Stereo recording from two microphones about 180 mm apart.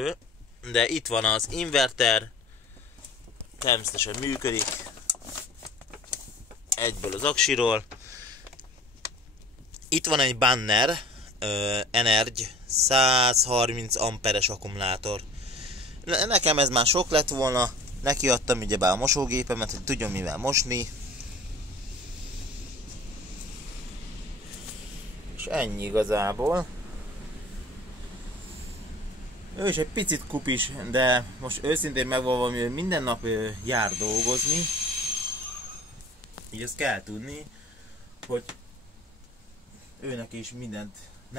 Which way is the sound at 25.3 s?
10° right (ahead or behind).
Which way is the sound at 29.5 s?
25° right (ahead or behind).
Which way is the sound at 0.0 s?
Centre (ahead or behind).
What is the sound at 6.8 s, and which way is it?
Speech, 15° left (ahead or behind).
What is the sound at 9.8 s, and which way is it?
Speech, 30° right (ahead or behind).